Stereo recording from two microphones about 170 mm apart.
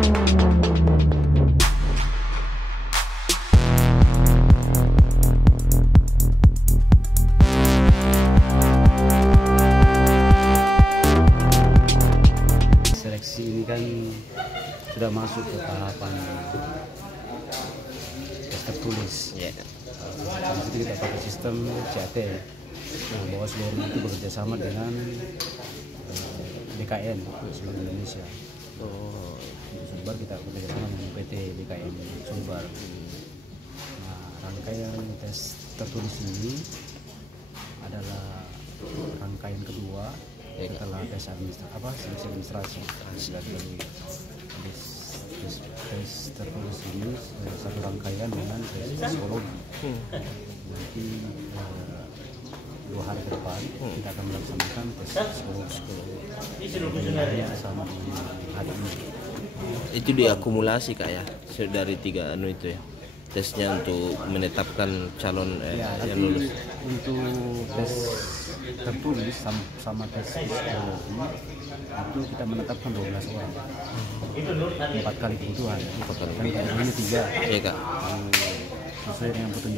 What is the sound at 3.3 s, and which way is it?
Music, centre (ahead or behind).